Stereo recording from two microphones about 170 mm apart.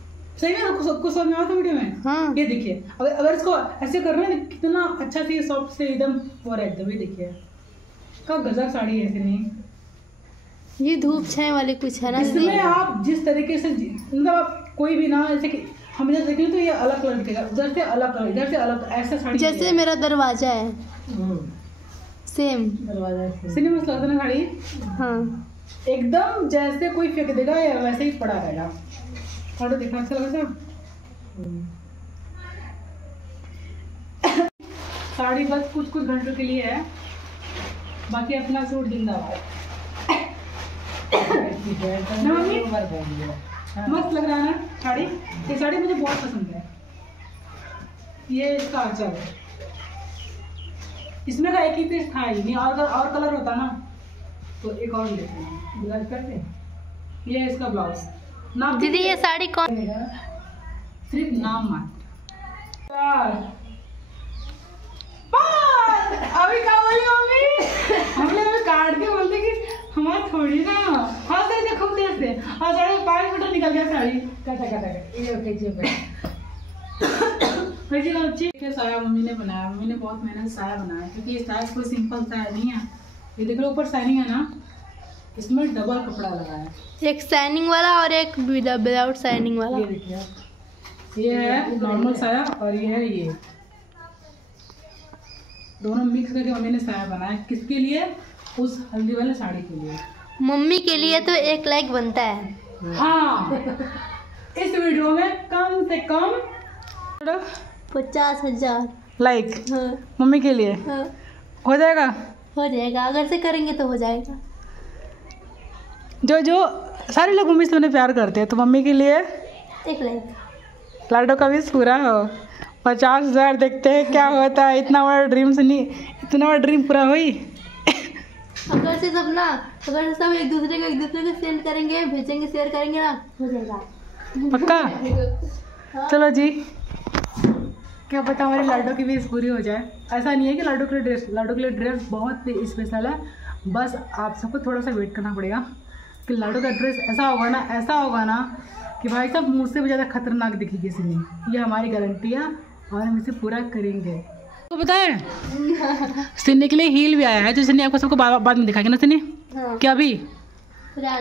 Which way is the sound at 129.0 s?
20° left (ahead or behind).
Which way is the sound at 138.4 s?
Centre (ahead or behind).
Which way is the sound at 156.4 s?
10° right (ahead or behind).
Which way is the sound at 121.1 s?
Centre (ahead or behind).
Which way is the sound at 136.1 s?
5° right (ahead or behind).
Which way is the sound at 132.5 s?
15° left (ahead or behind).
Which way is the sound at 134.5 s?
Centre (ahead or behind).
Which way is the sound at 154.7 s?
10° right (ahead or behind).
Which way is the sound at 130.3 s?
35° left (ahead or behind).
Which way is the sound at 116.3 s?
5° left (ahead or behind).